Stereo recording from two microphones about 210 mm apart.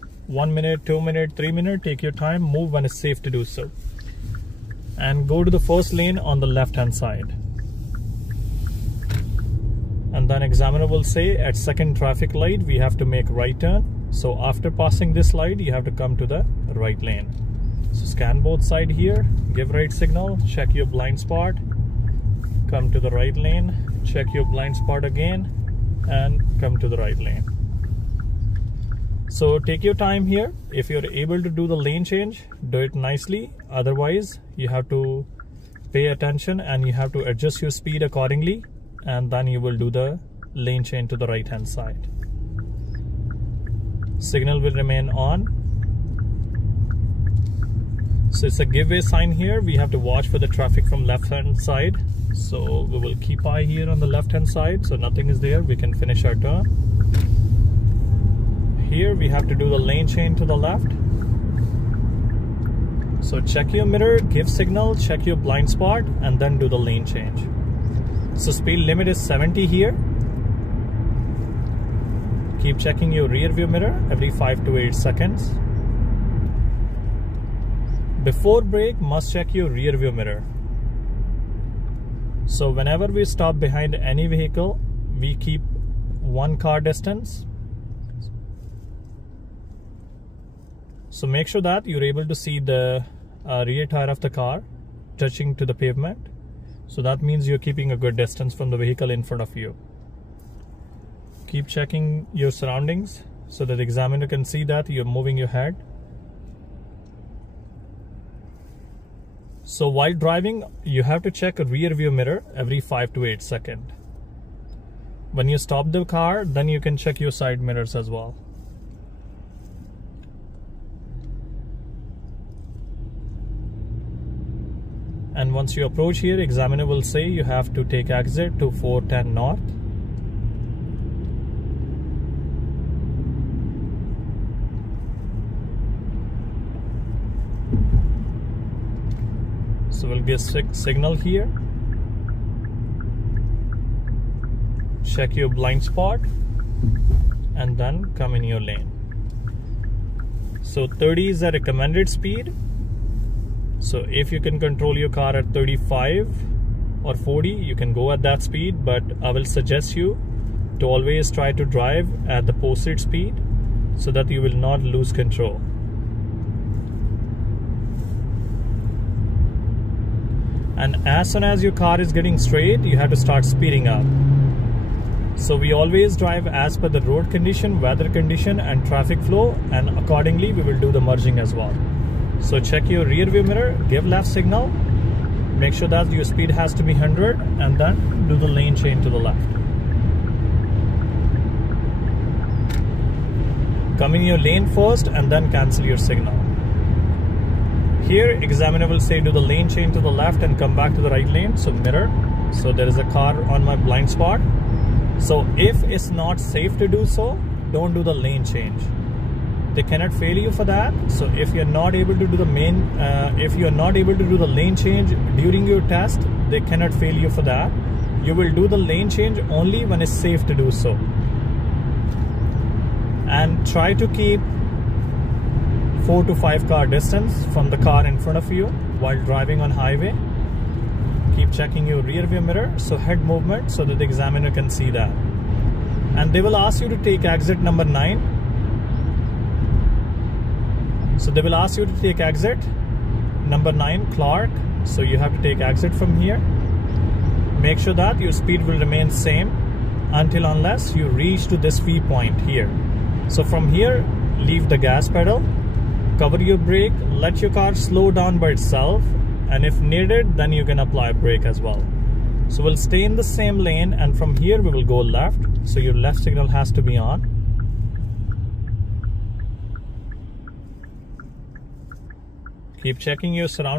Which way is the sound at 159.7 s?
10° left (ahead or behind).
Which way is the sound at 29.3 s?
15° left (ahead or behind).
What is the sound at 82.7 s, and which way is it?
Speech, 15° left (ahead or behind).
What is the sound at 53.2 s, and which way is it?
Speech, 25° left (ahead or behind).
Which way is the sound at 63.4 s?
20° left (ahead or behind).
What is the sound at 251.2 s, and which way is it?
Speech, 15° left (ahead or behind).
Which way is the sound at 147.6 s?
10° left (ahead or behind).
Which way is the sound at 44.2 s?
15° left (ahead or behind).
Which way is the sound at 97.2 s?
15° left (ahead or behind).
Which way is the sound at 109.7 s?
15° left (ahead or behind).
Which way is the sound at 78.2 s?
15° left (ahead or behind).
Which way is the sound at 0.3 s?
25° left (ahead or behind).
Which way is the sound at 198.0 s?
10° left (ahead or behind).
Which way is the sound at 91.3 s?
15° left (ahead or behind).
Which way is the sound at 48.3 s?
15° left (ahead or behind).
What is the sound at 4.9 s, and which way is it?
Speech, 25° left (ahead or behind).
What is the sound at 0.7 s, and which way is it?
Speech, 10° left (ahead or behind).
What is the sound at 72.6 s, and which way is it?
Speech, 15° left (ahead or behind).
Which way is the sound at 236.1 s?
15° left (ahead or behind).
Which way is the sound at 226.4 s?
15° left (ahead or behind).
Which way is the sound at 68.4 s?
15° left (ahead or behind).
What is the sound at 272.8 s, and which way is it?
Speech, 10° left (ahead or behind).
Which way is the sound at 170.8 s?
15° left (ahead or behind).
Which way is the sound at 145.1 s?
10° left (ahead or behind).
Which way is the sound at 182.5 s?
10° left (ahead or behind).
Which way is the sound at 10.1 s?
15° left (ahead or behind).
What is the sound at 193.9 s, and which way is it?
Speech, 15° left (ahead or behind).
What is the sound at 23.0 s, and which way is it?
Speech, 10° left (ahead or behind).